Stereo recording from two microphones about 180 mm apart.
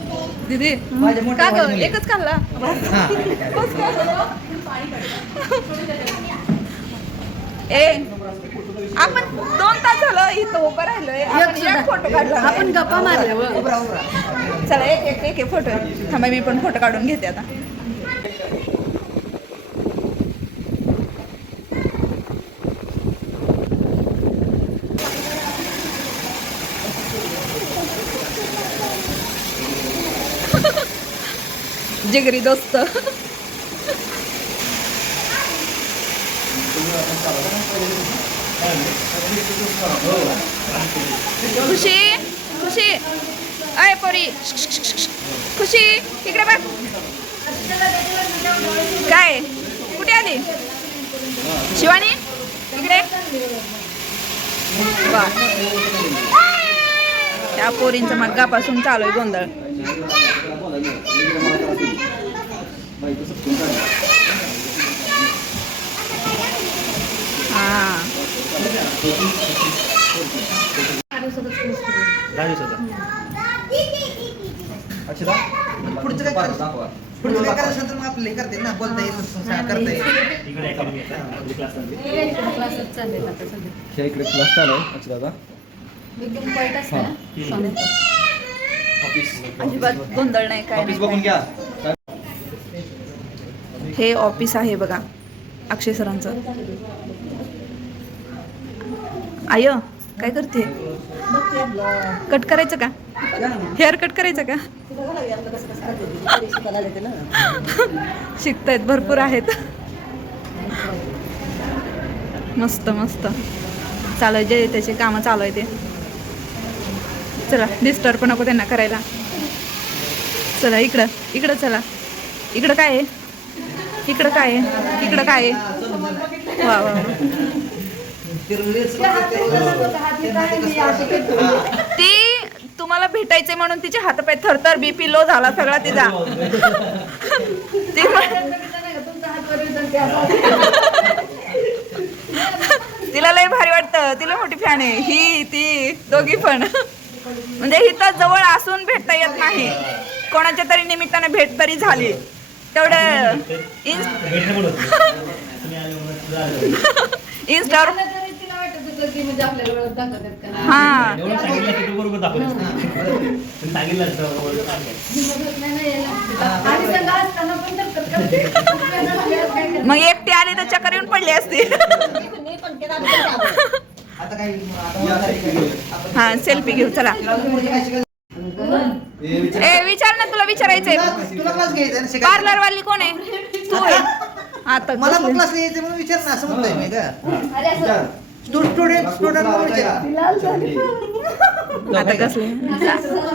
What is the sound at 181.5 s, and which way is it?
A woman's voice, 25° right (ahead or behind).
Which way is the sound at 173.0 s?
10° left (ahead or behind).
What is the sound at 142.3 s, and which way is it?
A man's voice, 5° left (ahead or behind).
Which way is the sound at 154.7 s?
10° left (ahead or behind).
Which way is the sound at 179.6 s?
15° left (ahead or behind).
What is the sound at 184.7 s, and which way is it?
A woman's voice, centre (ahead or behind).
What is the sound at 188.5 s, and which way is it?
A woman's voice, 20° right (ahead or behind).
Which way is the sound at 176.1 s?
Centre (ahead or behind).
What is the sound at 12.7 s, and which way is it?
Speech, 25° left (ahead or behind).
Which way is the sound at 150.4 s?
10° left (ahead or behind).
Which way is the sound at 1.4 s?
5° left (ahead or behind).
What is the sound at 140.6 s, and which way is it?
Goat, 5° left (ahead or behind).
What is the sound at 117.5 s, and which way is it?
A woman's voice, 5° left (ahead or behind).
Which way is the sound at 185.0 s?
20° right (ahead or behind).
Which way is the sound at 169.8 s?
10° left (ahead or behind).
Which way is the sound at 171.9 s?
5° left (ahead or behind).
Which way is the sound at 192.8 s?
10° left (ahead or behind).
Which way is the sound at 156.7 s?
10° left (ahead or behind).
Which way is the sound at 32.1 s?
5° left (ahead or behind).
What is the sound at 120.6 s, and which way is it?
A woman's voice, 5° left (ahead or behind).